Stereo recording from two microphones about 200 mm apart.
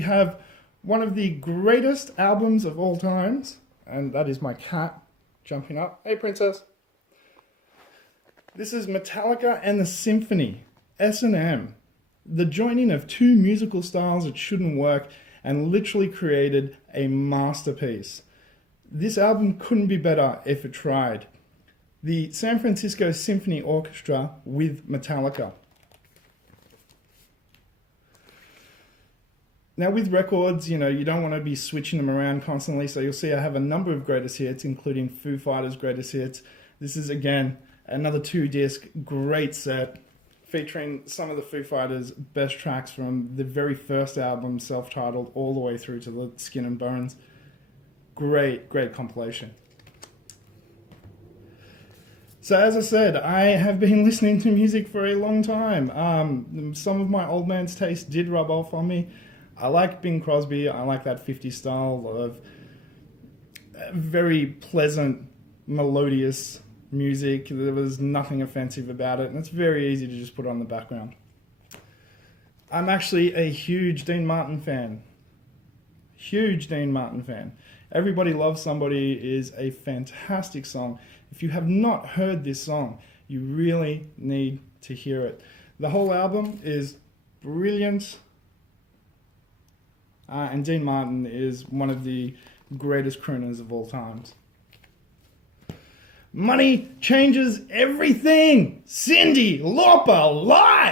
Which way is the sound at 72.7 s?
45° left (ahead or behind).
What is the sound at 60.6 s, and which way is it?
Speech, 40° left (ahead or behind).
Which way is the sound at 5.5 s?
40° left (ahead or behind).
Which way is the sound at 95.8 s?
45° left (ahead or behind).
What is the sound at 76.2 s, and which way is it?
Speech, 40° left (ahead or behind).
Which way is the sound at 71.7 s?
45° left (ahead or behind).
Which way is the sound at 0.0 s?
45° left (ahead or behind).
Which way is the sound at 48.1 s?
40° left (ahead or behind).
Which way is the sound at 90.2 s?
40° left (ahead or behind).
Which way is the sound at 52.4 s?
45° left (ahead or behind).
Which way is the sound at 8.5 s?
40° left (ahead or behind).